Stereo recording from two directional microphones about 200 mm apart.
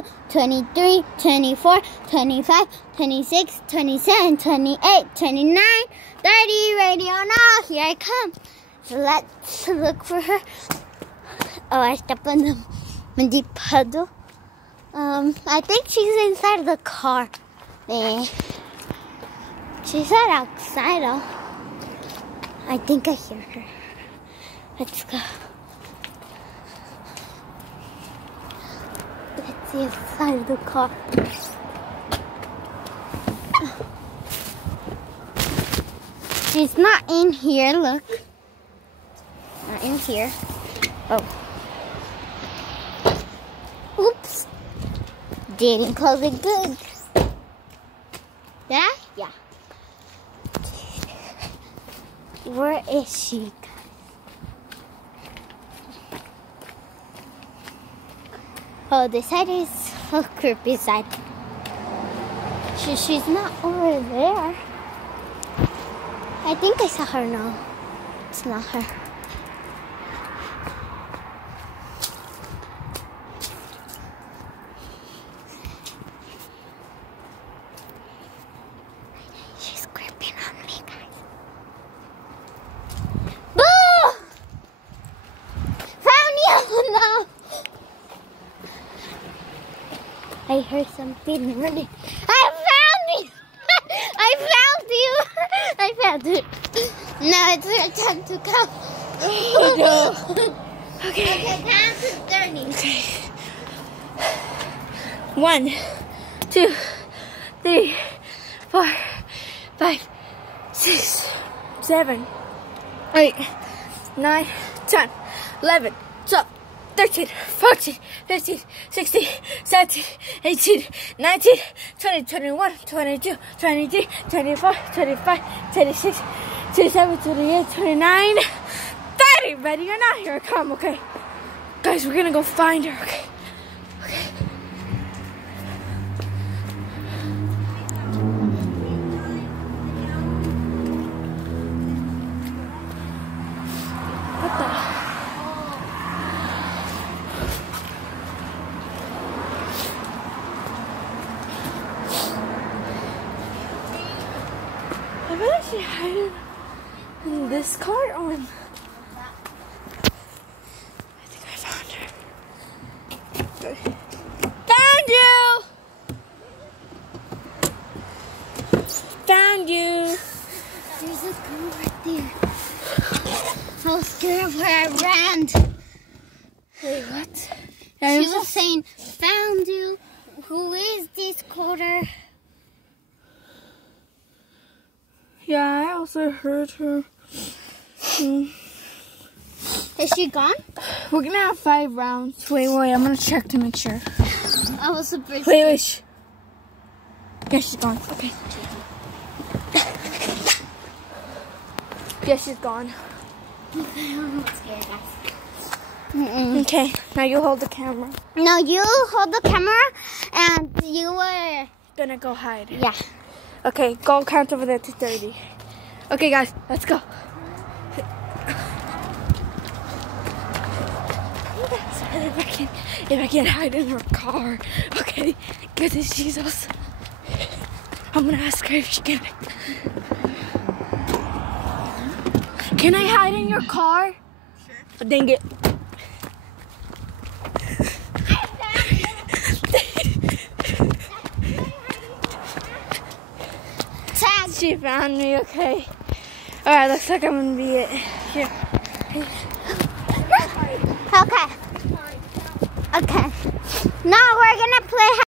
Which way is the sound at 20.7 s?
20° right (ahead or behind).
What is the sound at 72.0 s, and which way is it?
Whip, 20° right (ahead or behind).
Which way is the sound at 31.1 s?
50° left (ahead or behind).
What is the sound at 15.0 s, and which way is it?
Speech, 20° right (ahead or behind).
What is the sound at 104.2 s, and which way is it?
Snort, 10° left (ahead or behind).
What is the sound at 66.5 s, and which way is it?
Speech, 15° left (ahead or behind).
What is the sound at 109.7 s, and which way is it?
Speech, centre (ahead or behind).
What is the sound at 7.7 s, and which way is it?
A child's voice, 5° right (ahead or behind).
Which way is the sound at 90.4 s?
5° right (ahead or behind).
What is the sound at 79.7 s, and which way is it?
Whispering, 20° right (ahead or behind).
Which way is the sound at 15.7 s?
5° right (ahead or behind).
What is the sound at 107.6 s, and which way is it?
Speech, 10° left (ahead or behind).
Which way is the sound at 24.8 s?
5° right (ahead or behind).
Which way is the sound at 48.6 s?
40° right (ahead or behind).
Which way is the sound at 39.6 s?
45° left (ahead or behind).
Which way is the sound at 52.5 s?
5° right (ahead or behind).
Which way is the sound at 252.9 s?
10° left (ahead or behind).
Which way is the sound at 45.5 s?
5° left (ahead or behind).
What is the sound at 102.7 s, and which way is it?
A child's voice, 10° right (ahead or behind).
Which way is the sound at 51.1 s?
10° right (ahead or behind).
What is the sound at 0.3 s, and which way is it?
Speech, 15° right (ahead or behind).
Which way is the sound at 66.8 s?
Centre (ahead or behind).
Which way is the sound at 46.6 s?
45° left (ahead or behind).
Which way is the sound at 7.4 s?
20° right (ahead or behind).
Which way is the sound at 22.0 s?
Centre (ahead or behind).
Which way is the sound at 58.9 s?
5° right (ahead or behind).